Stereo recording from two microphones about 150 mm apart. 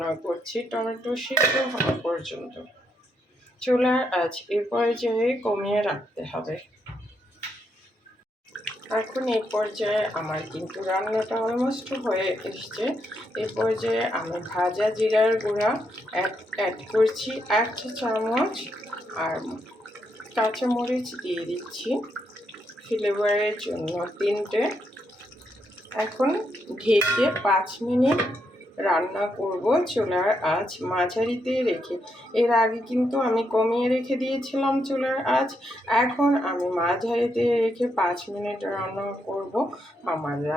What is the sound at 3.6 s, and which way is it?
Speech, 5° left (ahead or behind).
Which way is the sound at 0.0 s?
Centre (ahead or behind).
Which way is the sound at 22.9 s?
Centre (ahead or behind).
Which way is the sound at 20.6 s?
20° left (ahead or behind).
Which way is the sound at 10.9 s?
5° left (ahead or behind).